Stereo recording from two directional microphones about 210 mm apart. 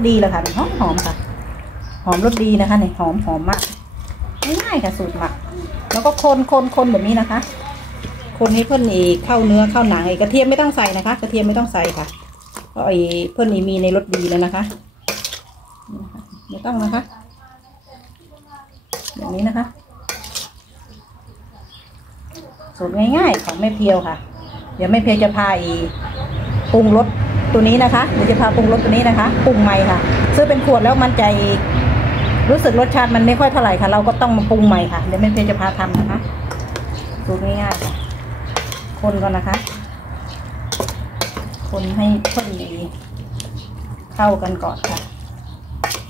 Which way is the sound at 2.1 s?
10° left (ahead or behind).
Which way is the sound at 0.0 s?
10° left (ahead or behind).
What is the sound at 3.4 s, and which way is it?
Speech, 10° right (ahead or behind).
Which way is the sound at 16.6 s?
25° left (ahead or behind).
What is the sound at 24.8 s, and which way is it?
A woman's voice, 10° left (ahead or behind).